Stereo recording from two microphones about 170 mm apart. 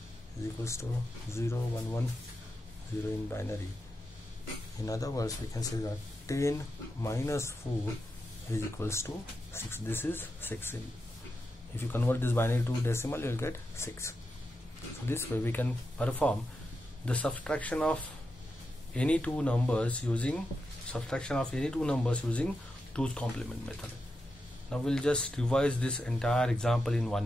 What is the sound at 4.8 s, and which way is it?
Speech, 20° left (ahead or behind).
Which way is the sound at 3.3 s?
15° left (ahead or behind).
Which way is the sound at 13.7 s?
15° left (ahead or behind).